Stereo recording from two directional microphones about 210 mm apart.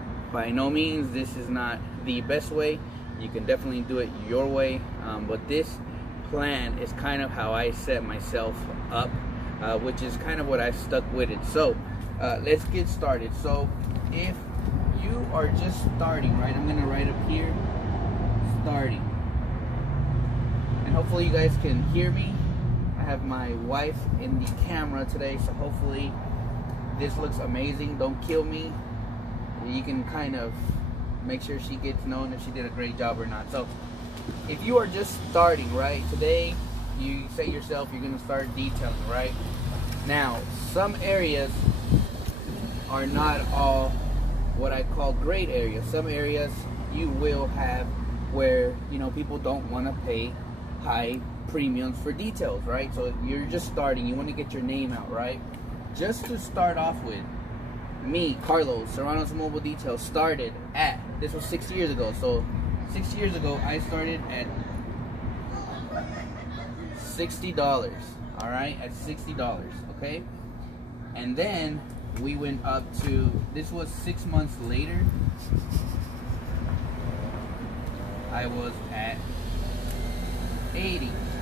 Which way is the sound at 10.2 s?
5° right (ahead or behind).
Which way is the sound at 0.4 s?
5° right (ahead or behind).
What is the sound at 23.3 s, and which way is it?
Speech, 15° right (ahead or behind).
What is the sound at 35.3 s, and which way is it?
Speech, 15° right (ahead or behind).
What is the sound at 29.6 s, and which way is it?
Speech, 15° right (ahead or behind).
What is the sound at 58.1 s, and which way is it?
Speech, 15° right (ahead or behind).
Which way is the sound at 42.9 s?
15° right (ahead or behind).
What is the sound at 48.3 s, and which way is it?
Speech, 15° right (ahead or behind).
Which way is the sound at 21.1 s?
15° right (ahead or behind).